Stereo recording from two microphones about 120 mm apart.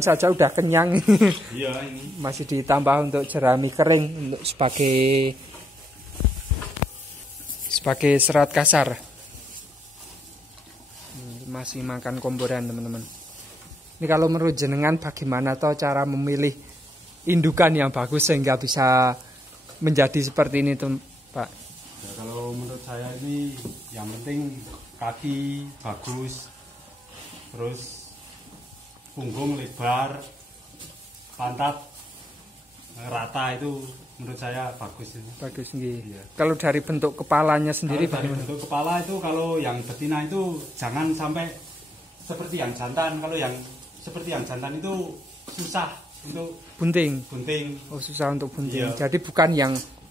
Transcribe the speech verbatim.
saja udah kenyang. Iya, ini masih ditambah untuk jerami kering untuk sebagai sebagai serat kasar. Masih makan komboran teman-teman. Ini kalau menurut jenengan bagaimana toh cara memilih indukan yang bagus sehingga bisa menjadi seperti ini tuh Pak? Ya, kalau menurut saya ini yang penting kaki bagus, terus punggung lebar, pantat rata, itu menurut saya bagus itu. Bagus nih. Iya. Kalau dari bentuk kepalanya sendiri kalau dari bentuk kepala itu kalau yang betina itu jangan sampai seperti yang jantan. Kalau yang seperti yang jantan itu susah untuk bunting. Bunting. Oh, susah untuk bunting. Iya. Jadi bukan yang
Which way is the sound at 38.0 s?
5° right (ahead or behind).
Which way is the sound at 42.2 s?
25° right (ahead or behind).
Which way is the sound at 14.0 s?
25° right (ahead or behind).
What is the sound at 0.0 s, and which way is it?
A man's voice, 20° right (ahead or behind).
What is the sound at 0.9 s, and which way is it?
Speech, 5° right (ahead or behind).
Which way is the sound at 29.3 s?
10° right (ahead or behind).